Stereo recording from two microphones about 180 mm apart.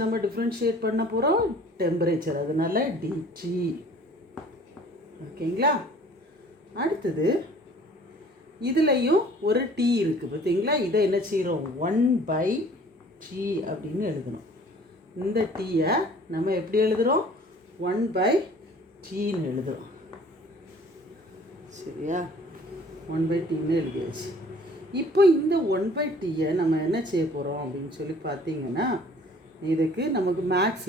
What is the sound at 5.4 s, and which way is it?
A woman's voice, 60° right (ahead or behind).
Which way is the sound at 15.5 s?
60° right (ahead or behind).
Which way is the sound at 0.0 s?
60° right (ahead or behind).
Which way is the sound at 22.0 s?
45° right (ahead or behind).